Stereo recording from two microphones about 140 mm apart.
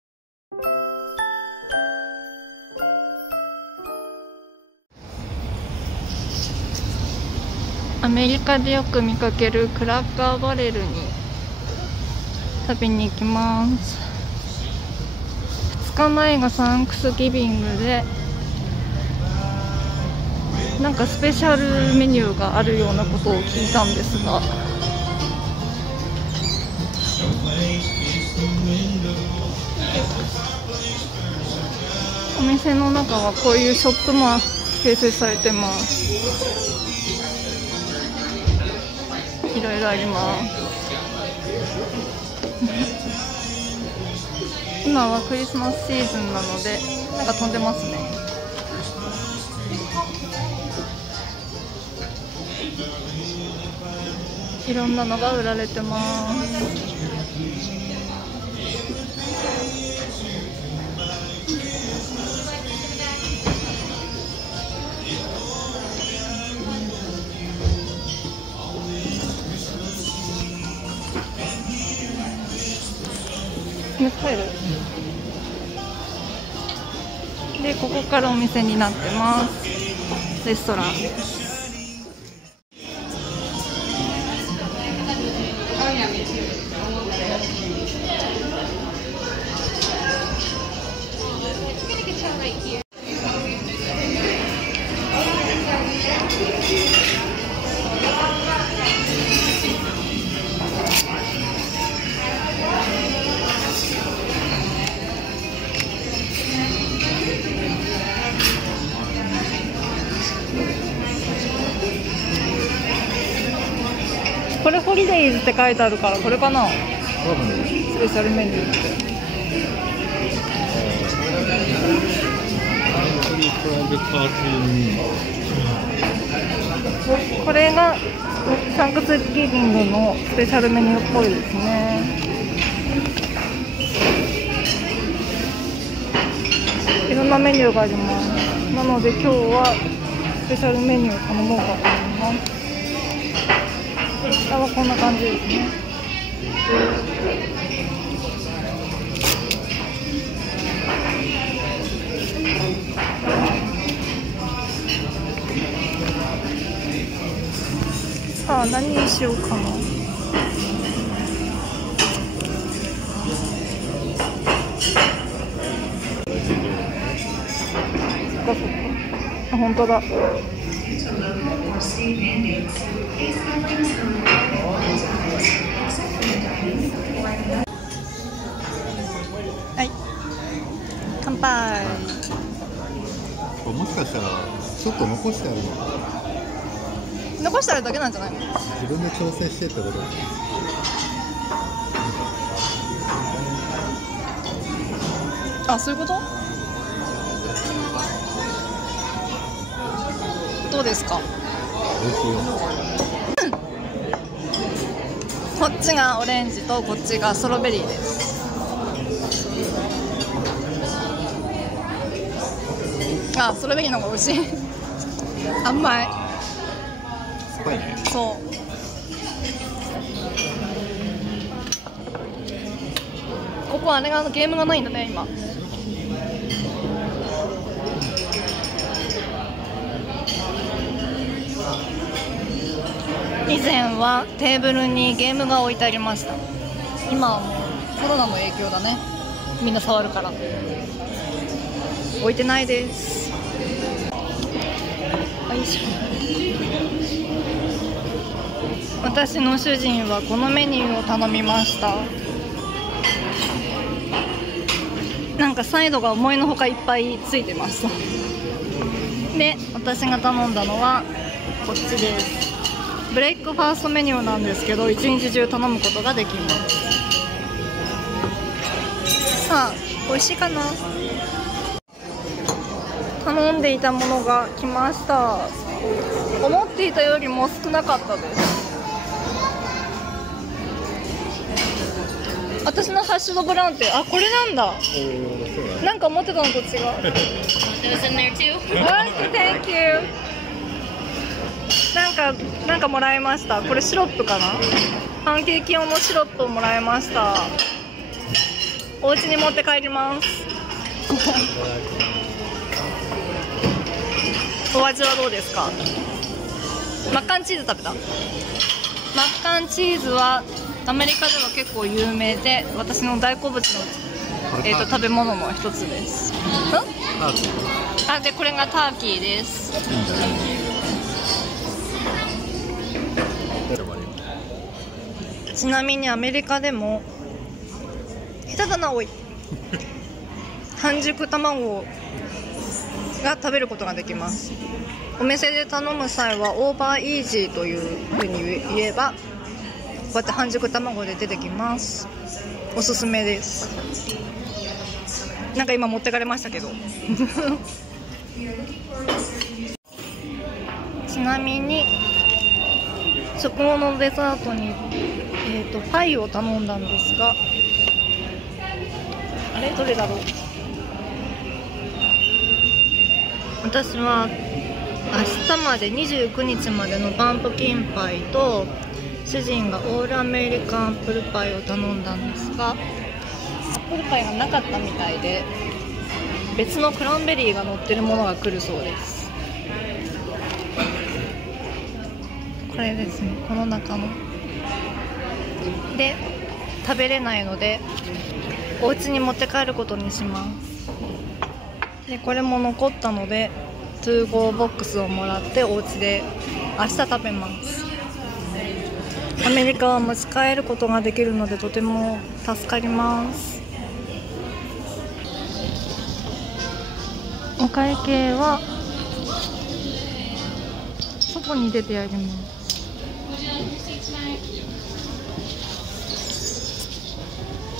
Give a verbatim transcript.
アメリカでよく見かけるクラッカーバレルに食べに行きます。ふつかまえがサンクスギビングで、なんかスペシャルメニューがあるようなことを聞いたんですが、お店の中はこういうショップも併設されてます。いろいろあります。今はクリスマスシーズンなので、なんか飛んでますね。いろんなのが売られてます。帰るで、ここからお店になってます。レストラン。これホリデイズって書いてあるからこれかな。スペシャルメニューって。これがサンクスギビングのスペシャルメニューっぽいですね。いろんなメニューがあります。なので今日はスペシャルメニュー頼もうかと思います。下はこんな感じですね。さあ何にしようかな。そっかそっか。あ、本当だ。はい、乾杯。もしかしたらちょっと残してあるのかな。残してあるだけなんじゃないの。自分で調整してってこと。あ、そういうこと。どうですか。美味しいよ。こっちがオレンジとこっちがストロベリーです。あ、ストロベリーの方が美味しい。甘い。酸っぱいね。そう。 ここはね、あのゲームがないんだね今。以前はテーブルにゲームが置いてありました。今はもうコロナの影響だね、みんな触るから置いてないです。よいしょ。私の主人はこのメニューを頼みました。なんかサイドが思いのほかいっぱいついてました。で、私が頼んだのはこっちです。ブレイクファーストメニューなんですけど、一日中頼むことができます。さあ、美味しいかな。頼んでいたものが来ました。思っていたよりも少なかったです。私のハッシュドブラウンって、あ、これなんだ。なんか思ってたのと違う。Thank you。なんか、なんかもらいました。これシロップかな。パンケーキ用のシロップをもらいました。お家に持って帰ります。お味はどうですか。マッカンチーズ食べた。マッカンチーズはアメリカでは結構有名で、私の大好物の、えー、と食べ物の一つです。あ、でこれがターキーです。ちなみにアメリカでも下手だなおい半熟卵が食べることができます。お店で頼む際はオーバーイージーというふうに言えばこうやって半熟卵で出てきます。おすすめです。なんか今持ってかれましたけどちなみに食後のデザートに、えーと、パイを頼んだんですが、あれどれだろう。私は明日までにじゅうくにちまでのパンプキンパイと主人がオールアメリカンアップルパイを頼んだんですが、アップルパイがなかったみたいで別のクランベリーが乗ってるものが来るそうです。これですね、この中ので食べれないのでお家に持って帰ることにします。でこれも残ったのでトゥーゴーボックスをもらってお家で明日食べます。アメリカは持ち帰ることができるのでとても助かります。お会計は外に出てやります。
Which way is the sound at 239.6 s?
40° left (ahead or behind).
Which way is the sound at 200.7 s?
5° left (ahead or behind).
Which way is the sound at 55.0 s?
Centre (ahead or behind).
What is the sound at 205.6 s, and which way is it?
A woman's voice, 5° left (ahead or behind).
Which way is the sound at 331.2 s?
5° left (ahead or behind).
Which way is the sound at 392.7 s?
35° left (ahead or behind).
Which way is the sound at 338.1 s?
Centre (ahead or behind).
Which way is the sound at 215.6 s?
5° left (ahead or behind).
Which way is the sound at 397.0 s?
25° left (ahead or behind).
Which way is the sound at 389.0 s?
20° left (ahead or behind).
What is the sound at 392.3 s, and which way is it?
Speech, 20° left (ahead or behind).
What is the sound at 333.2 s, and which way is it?
Speech, 5° left (ahead or behind).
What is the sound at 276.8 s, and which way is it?
Speech, 5° left (ahead or behind).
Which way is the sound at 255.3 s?
5° left (ahead or behind).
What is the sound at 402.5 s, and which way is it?
Speech, 10° left (ahead or behind).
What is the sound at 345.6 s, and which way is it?
A woman's voice, 10° left (ahead or behind).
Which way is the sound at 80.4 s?
10° left (ahead or behind).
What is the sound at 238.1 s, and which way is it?
Speech, 55° left (ahead or behind).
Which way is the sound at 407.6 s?
5° right (ahead or behind).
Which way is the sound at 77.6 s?
10° left (ahead or behind).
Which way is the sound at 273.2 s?
5° left (ahead or behind).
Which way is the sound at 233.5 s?
15° left (ahead or behind).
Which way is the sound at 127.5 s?
20° left (ahead or behind).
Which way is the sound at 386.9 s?
20° left (ahead or behind).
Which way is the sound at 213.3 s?
Centre (ahead or behind).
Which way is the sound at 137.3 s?
20° left (ahead or behind).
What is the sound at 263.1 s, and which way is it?
Speech, 25° left (ahead or behind).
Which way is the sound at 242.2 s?
10° left (ahead or behind).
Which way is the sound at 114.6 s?
35° left (ahead or behind).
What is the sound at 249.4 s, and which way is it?
Speech, 15° left (ahead or behind).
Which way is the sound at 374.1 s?
45° left (ahead or behind).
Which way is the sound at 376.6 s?
45° left (ahead or behind).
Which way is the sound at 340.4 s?
Centre (ahead or behind).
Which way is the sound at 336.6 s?
25° left (ahead or behind).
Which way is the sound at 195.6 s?
10° left (ahead or behind).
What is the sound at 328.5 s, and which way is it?
Speech, centre (ahead or behind).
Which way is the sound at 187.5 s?
Centre (ahead or behind).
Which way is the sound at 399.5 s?
15° left (ahead or behind).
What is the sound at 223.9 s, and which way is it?
Speech, 25° left (ahead or behind).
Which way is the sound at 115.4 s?
25° left (ahead or behind).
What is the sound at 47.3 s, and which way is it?
Speech, 10° left (ahead or behind).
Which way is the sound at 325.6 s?
10° left (ahead or behind).